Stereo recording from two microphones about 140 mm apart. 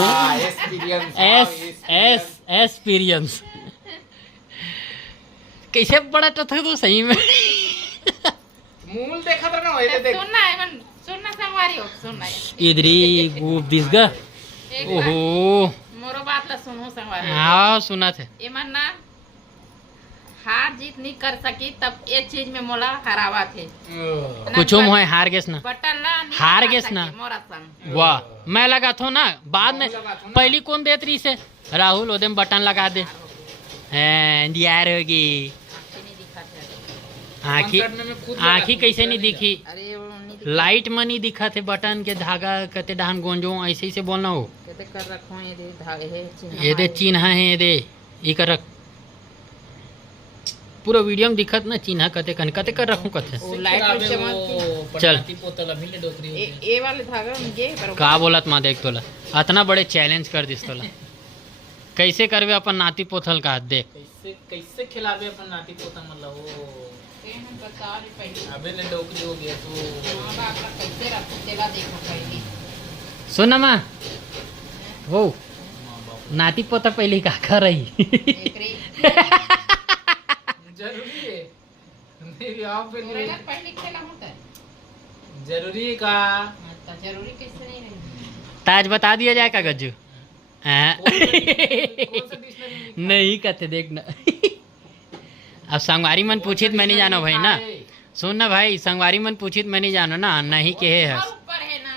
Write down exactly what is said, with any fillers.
Ah, experience. S S experience. कैसे बड़ा था तो सही में मूल देखा तो ना होए देख सुनना है मन सुनना संवारी हो सुनना है इधरी गुप दिसगा ओहो मोरो बात ला सुनो संवारी हां सुना थे ए मन ना हार जीत नहीं कर सकी तब ये चीज में मोला हरावा थे कुछ मोय हार गेस ना हार गेस ना मोरा संग वाह मैं लगा थो ना बाद में पहली कौन देत रही से राहुल ओदम बटन लगा दे हैं यार होगी आँखी आँखी कैसे नहीं दिखी लाइट में नहीं दिखा थे बटन के धागा कते डाहन गोंजो ऐसे ही से बोलना हो कते कर रखो ये दे धागे है ये दे चिन्ह है ये दे ये कर रख पूरा वीडियो में दिखत ना चिन्ह कते कन कते कर रखूं कते लाइट चल ये वाले धागा ये का बोलत मां देख तोला इतना बड़े चैलेंज कर दिस तोला कैसे करबे अपन नाती पोथल का देख कैसे कैसे खिलाबे अपन नाती पोता मतलब वो हम बता रही पहले अबे ले डोकरी हो गया तो हां बाप कैसे रखो तेला देखो पहले सुन मां वो नाती पोता पहले का कर रही जरूरी है मेरी आप पे पहले खेला होता है जरूरी का जरूरी कैसे नहीं नहीं ताज बता दिया जाए का गज्जू नहीं कहते देखना अब संगवारी मन पूछित मैं नहीं जानो भाई ना सुन ना भाई संगवारी मन पूछित मैं नहीं जानो ना नहीं के है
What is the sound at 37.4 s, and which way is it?
A man's voice, 15° left (ahead or behind).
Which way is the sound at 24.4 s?
25° left (ahead or behind).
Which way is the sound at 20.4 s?
10° left (ahead or behind).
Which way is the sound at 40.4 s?
Centre (ahead or behind).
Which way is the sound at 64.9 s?
40° left (ahead or behind).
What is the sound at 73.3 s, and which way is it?
Speech, 15° right (ahead or behind).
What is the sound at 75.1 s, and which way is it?
Speech, 20° right (ahead or behind).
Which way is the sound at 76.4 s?
20° right (ahead or behind).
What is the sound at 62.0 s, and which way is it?
A man's voice, 10° left (ahead or behind).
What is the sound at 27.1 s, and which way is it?
A woman's voice, 10° left (ahead or behind).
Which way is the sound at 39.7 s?
25° left (ahead or behind).